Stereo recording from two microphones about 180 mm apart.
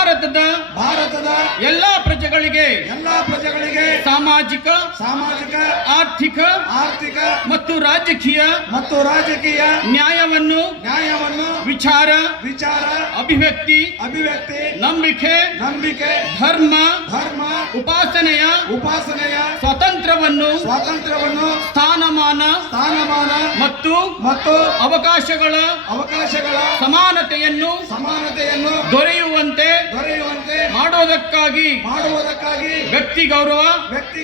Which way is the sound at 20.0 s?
70° right (ahead or behind).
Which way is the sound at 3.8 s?
85° right.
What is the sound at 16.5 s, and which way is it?
A woman's voice, 75° right (ahead or behind).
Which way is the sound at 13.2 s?
70° right (ahead or behind).